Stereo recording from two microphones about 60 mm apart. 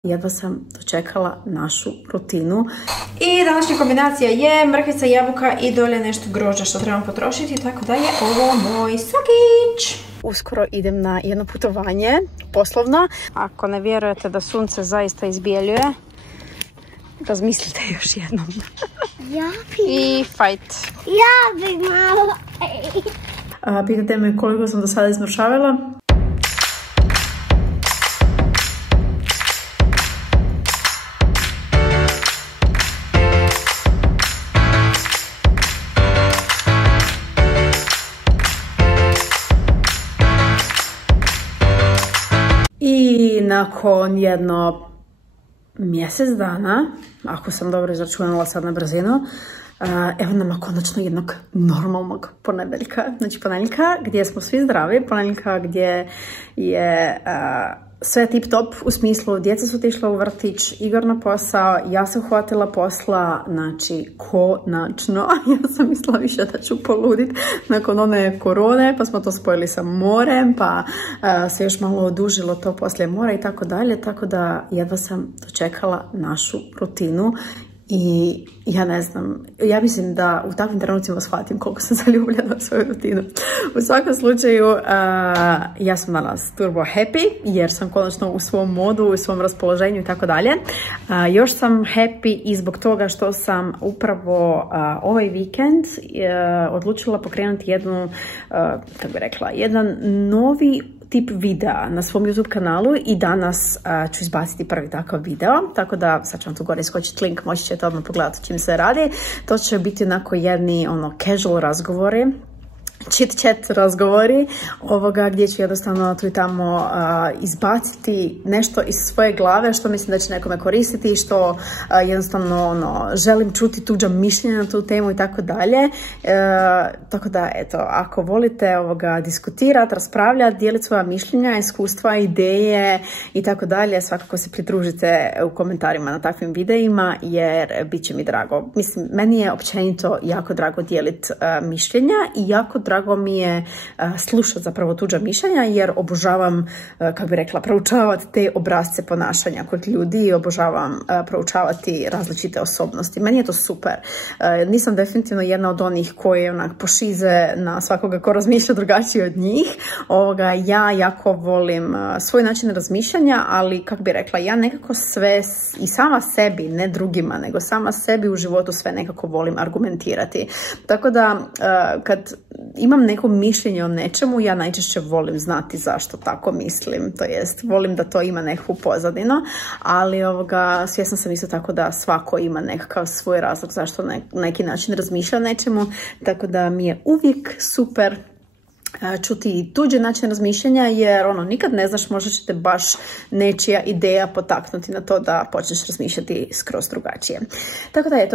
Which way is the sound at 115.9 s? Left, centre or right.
Left.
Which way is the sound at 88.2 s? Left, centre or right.
Left.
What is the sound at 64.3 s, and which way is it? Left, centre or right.
Speech, left.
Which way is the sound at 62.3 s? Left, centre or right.
Left.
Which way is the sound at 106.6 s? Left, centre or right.
Left.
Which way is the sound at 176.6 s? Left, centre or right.
Left.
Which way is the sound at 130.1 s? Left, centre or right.
Left.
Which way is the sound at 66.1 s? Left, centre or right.
Left.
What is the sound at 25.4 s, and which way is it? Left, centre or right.
A woman's voice, right.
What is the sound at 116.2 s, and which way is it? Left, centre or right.
A woman's voice, left.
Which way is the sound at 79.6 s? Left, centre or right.
Left.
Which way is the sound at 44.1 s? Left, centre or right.
Left.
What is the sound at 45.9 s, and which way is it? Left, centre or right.
Speech, left.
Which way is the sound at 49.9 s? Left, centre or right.
Left.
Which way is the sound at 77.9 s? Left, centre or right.
Left.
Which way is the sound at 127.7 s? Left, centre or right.
Left.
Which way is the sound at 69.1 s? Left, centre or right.
Left.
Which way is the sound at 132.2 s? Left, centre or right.
Left.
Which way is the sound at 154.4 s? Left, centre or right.
Left.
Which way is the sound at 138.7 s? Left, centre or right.
Left.